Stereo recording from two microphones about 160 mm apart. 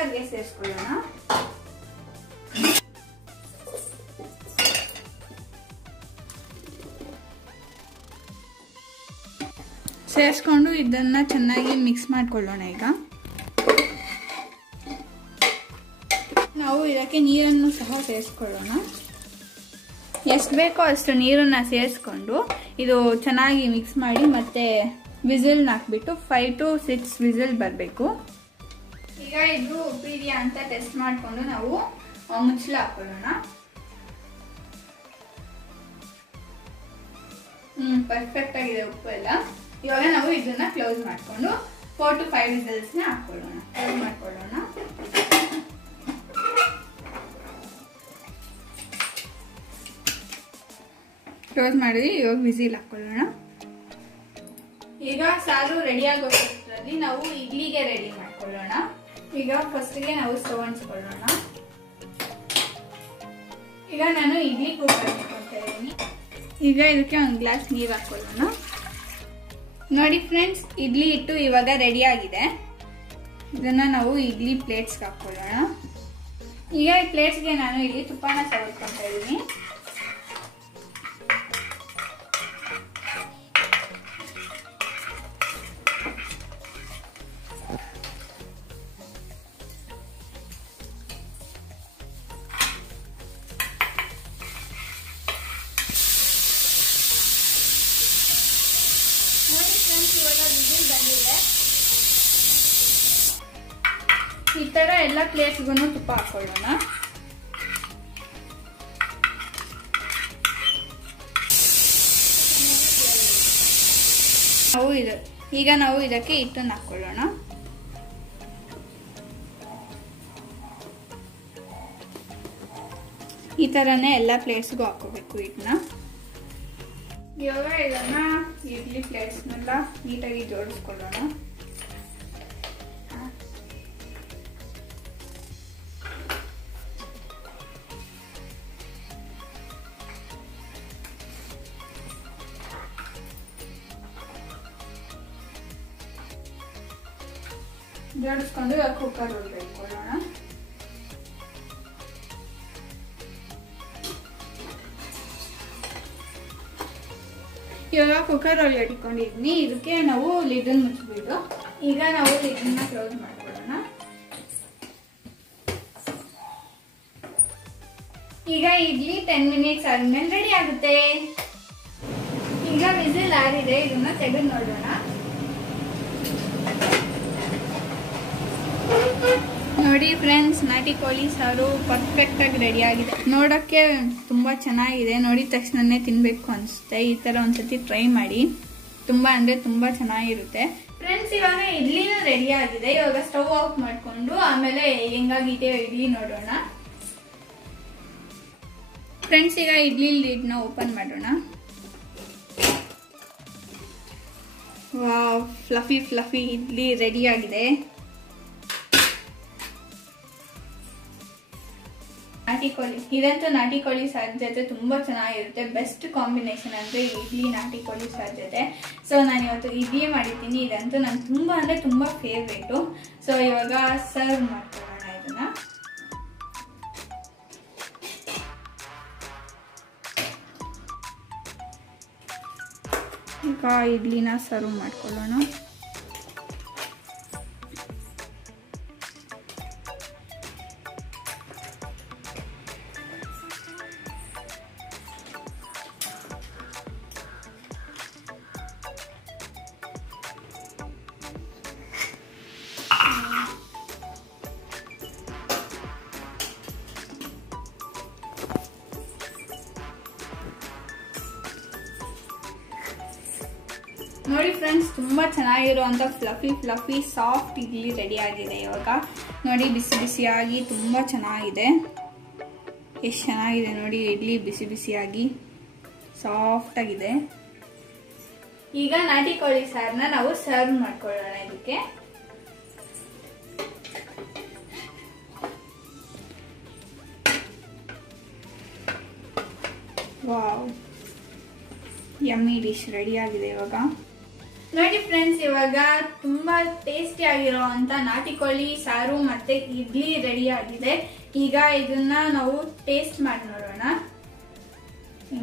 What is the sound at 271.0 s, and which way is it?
A woman's voice, 60° right (ahead or behind).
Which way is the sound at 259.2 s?
Centre (ahead or behind).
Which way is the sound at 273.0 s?
55° right (ahead or behind).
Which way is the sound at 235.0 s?
Centre (ahead or behind).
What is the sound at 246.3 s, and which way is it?
Music, centre (ahead or behind).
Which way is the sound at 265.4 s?
45° right (ahead or behind).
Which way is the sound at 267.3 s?
Centre (ahead or behind).